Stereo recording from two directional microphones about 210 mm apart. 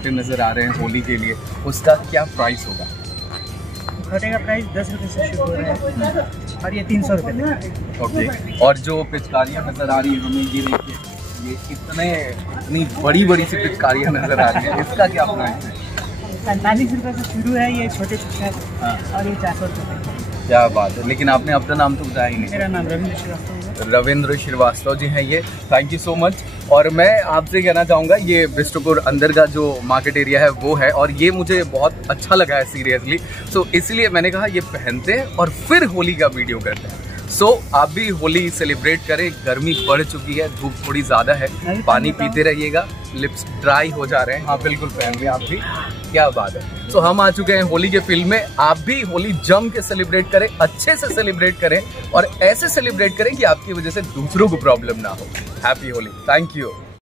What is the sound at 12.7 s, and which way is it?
Speech, 15° left (ahead or behind).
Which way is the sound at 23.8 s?
15° left (ahead or behind).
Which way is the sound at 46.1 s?
15° left (ahead or behind).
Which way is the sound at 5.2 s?
50° left (ahead or behind).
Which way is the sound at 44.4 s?
15° left (ahead or behind).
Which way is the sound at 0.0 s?
15° left (ahead or behind).